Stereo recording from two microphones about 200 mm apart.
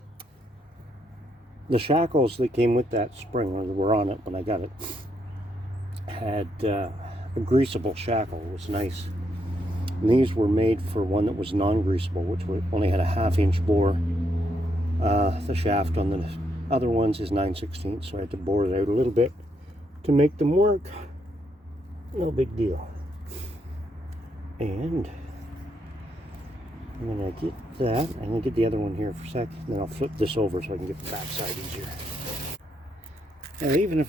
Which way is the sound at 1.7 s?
30° right (ahead or behind).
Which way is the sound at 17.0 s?
30° right (ahead or behind).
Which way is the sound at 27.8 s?
30° right (ahead or behind).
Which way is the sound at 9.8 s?
25° right (ahead or behind).